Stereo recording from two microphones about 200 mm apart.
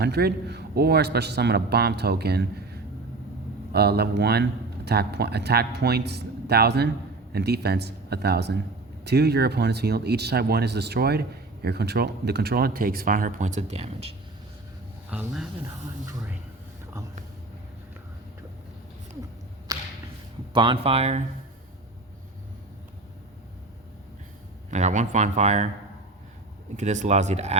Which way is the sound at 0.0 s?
55° right (ahead or behind).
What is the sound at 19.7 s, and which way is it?
Whip, 15° right (ahead or behind).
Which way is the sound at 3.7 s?
55° right (ahead or behind).